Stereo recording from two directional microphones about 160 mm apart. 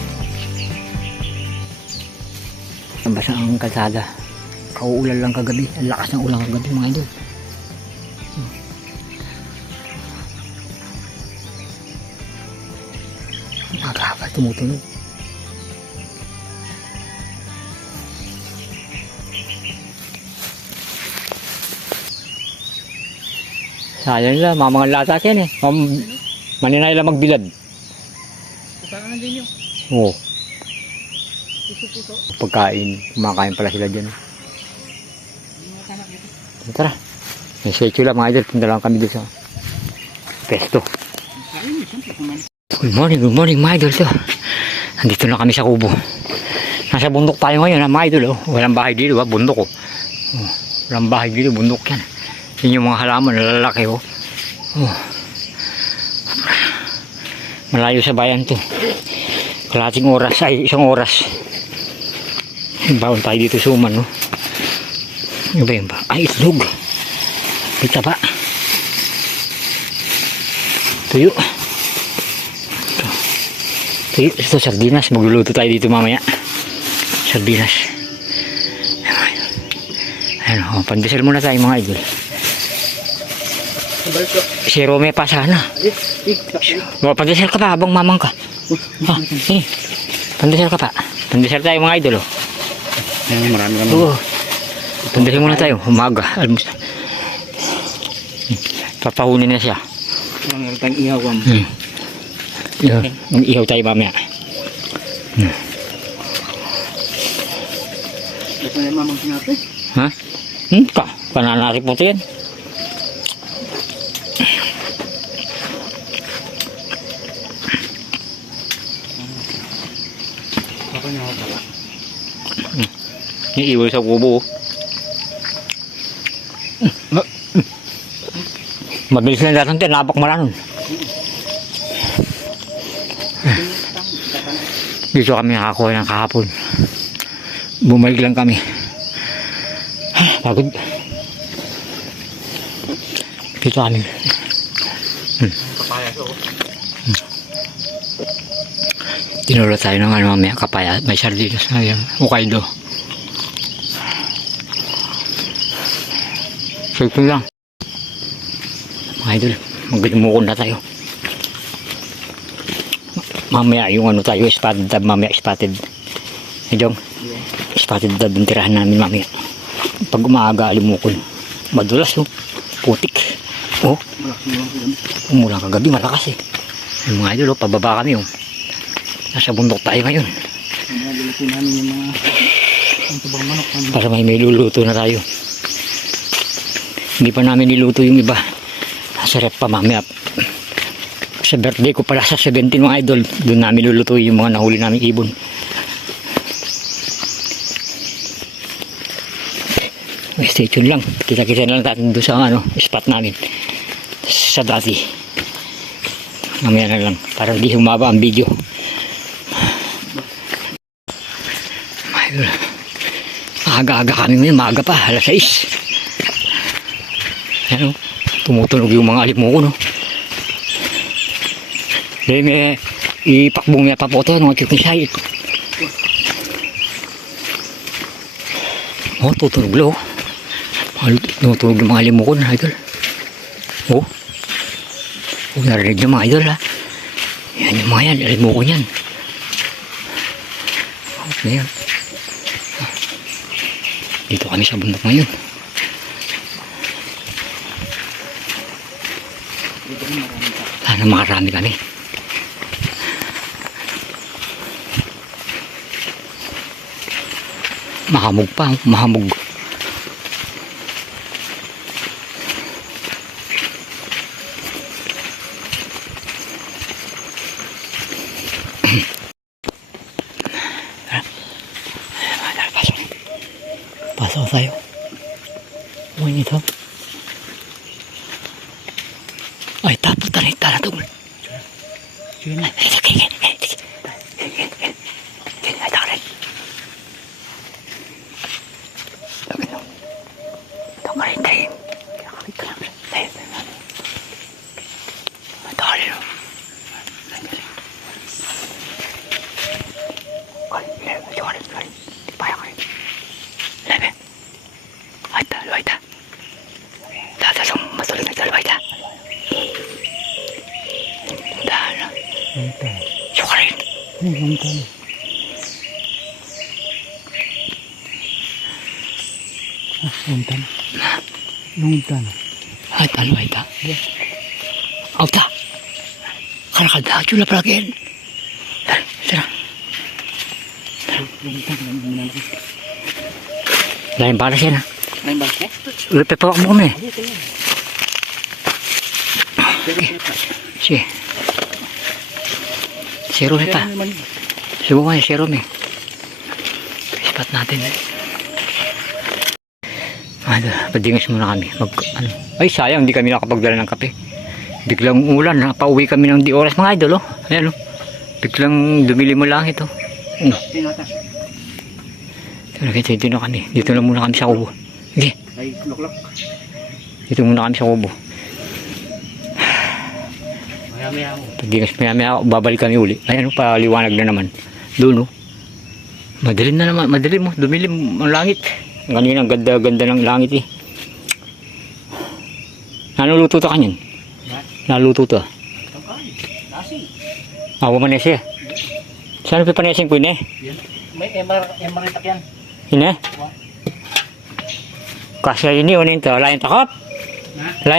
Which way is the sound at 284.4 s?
15° right (ahead or behind).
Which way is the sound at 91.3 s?
Centre (ahead or behind).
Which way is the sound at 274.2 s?
45° right (ahead or behind).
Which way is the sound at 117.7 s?
15° right (ahead or behind).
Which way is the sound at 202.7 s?
55° right (ahead or behind).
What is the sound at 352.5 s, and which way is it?
Speech, 35° right (ahead or behind).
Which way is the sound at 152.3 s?
35° right (ahead or behind).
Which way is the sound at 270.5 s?
5° right (ahead or behind).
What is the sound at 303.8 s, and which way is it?
Dog, 15° right (ahead or behind).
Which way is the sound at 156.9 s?
Centre (ahead or behind).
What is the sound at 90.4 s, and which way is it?
Speech, 25° right (ahead or behind).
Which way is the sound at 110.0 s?
40° right (ahead or behind).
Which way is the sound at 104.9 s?
20° right (ahead or behind).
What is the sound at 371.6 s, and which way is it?
Speech, 35° right (ahead or behind).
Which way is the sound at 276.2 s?
30° right (ahead or behind).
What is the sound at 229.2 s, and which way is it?
Speech, 40° right (ahead or behind).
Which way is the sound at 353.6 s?
20° right (ahead or behind).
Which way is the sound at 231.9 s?
30° right (ahead or behind).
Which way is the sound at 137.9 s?
15° right (ahead or behind).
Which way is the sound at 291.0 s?
20° left (ahead or behind).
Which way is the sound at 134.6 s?
20° right (ahead or behind).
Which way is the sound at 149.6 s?
15° right (ahead or behind).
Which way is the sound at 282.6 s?
35° right (ahead or behind).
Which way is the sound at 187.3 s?
30° right (ahead or behind).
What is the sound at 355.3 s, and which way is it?
Speech, 5° right (ahead or behind).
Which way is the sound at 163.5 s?
25° right (ahead or behind).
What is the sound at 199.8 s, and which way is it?
Wild animals, 70° right (ahead or behind).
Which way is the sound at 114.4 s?
25° right (ahead or behind).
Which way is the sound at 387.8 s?
50° right (ahead or behind).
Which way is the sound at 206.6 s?
35° right (ahead or behind).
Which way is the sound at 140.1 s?
45° right (ahead or behind).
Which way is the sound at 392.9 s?
25° right (ahead or behind).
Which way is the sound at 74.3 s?
20° right (ahead or behind).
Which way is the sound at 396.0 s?
20° right (ahead or behind).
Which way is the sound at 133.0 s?
15° right (ahead or behind).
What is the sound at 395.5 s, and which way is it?
Speech, 5° right (ahead or behind).